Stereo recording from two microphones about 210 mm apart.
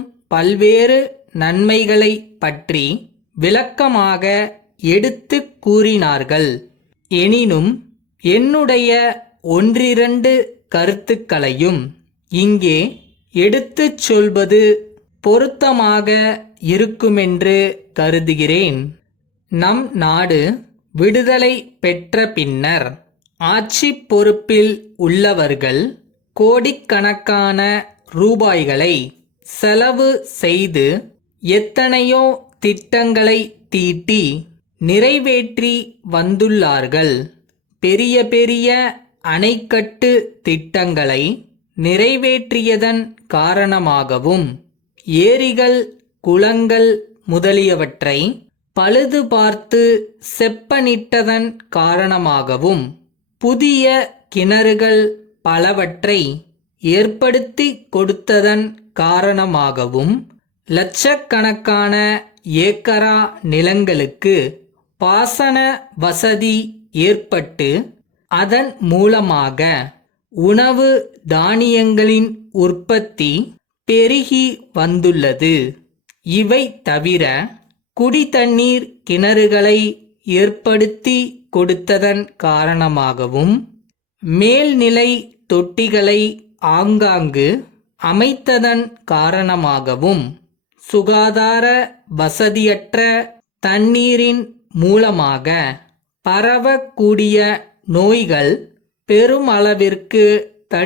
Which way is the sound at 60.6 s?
50° left (ahead or behind).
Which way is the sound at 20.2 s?
55° left (ahead or behind).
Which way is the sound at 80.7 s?
50° left (ahead or behind).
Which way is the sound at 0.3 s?
55° left (ahead or behind).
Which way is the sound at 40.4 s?
50° left (ahead or behind).